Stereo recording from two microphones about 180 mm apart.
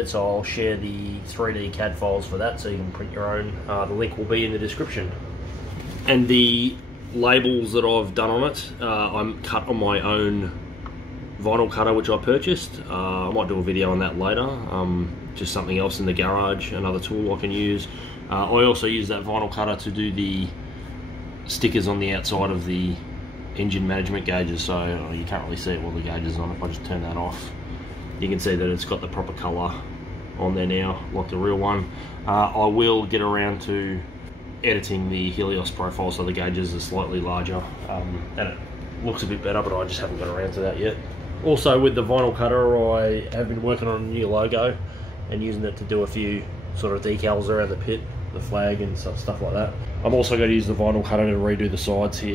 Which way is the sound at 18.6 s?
5° left (ahead or behind).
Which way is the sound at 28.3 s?
10° left (ahead or behind).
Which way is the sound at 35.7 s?
15° left (ahead or behind).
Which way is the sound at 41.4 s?
5° right (ahead or behind).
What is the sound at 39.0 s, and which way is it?
Speech, 10° left (ahead or behind).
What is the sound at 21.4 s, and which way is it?
Speech, centre (ahead or behind).